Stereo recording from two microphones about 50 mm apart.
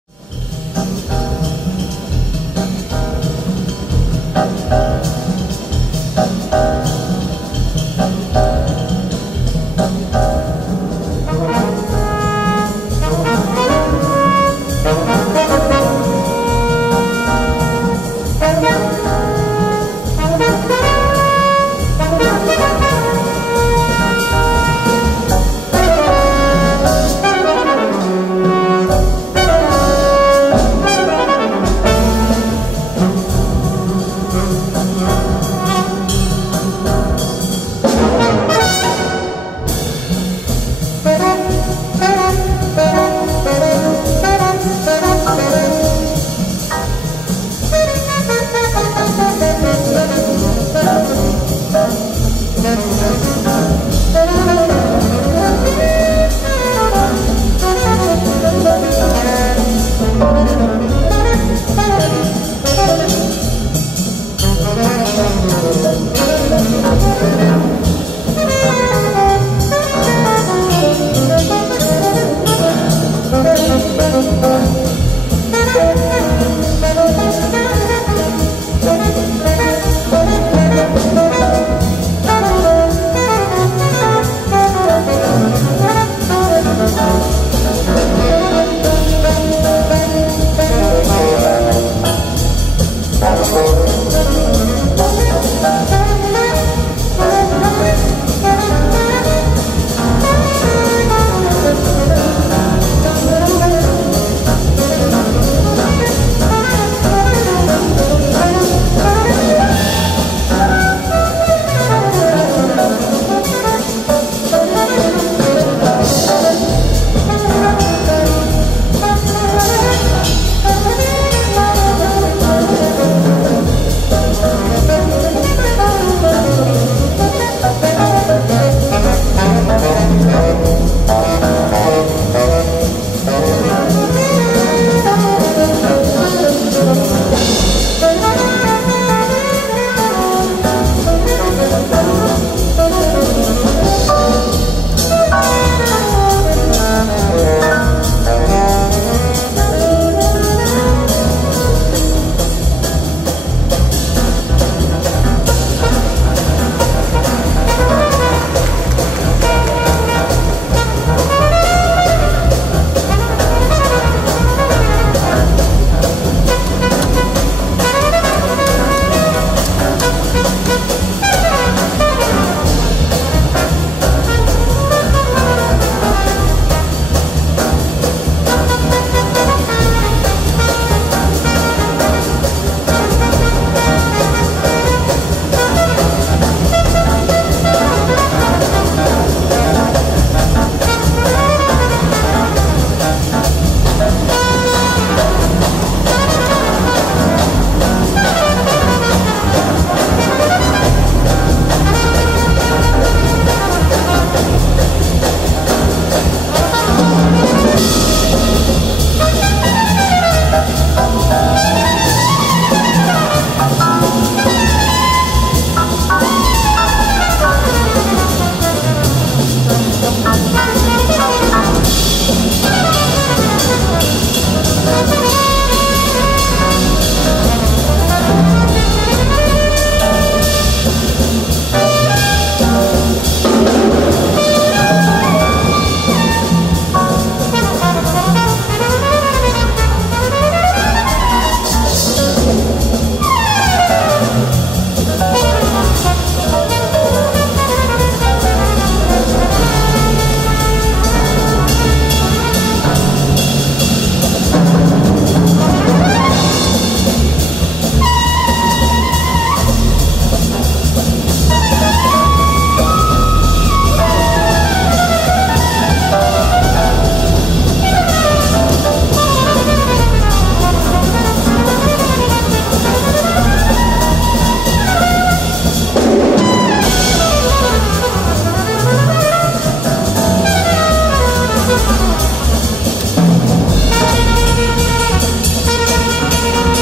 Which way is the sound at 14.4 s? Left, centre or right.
Centre.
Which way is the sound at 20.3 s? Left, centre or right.
Left.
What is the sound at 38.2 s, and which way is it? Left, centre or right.
Music, centre.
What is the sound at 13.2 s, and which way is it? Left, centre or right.
Music, centre.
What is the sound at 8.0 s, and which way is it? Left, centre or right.
Music, centre.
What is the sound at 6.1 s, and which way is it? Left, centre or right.
Music, centre.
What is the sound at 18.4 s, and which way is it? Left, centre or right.
Brass instrument, left.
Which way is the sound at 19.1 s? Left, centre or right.
Centre.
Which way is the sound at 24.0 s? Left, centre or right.
Centre.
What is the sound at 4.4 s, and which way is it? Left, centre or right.
Music, centre.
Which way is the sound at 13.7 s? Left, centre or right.
Centre.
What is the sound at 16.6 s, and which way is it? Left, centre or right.
Music, left.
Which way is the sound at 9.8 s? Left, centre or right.
Centre.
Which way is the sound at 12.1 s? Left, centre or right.
Left.